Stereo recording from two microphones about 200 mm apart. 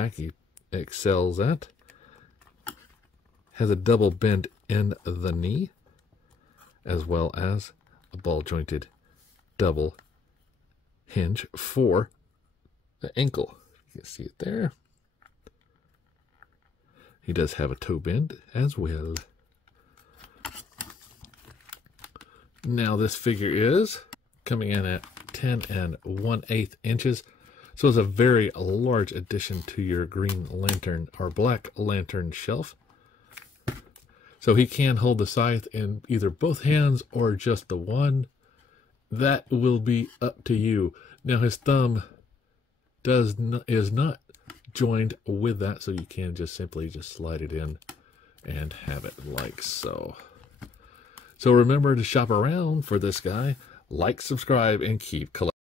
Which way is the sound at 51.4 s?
35° left (ahead or behind).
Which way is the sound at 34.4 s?
40° left (ahead or behind).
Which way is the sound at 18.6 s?
35° left (ahead or behind).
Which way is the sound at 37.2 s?
35° left (ahead or behind).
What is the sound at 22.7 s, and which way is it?
Speech, 35° left (ahead or behind).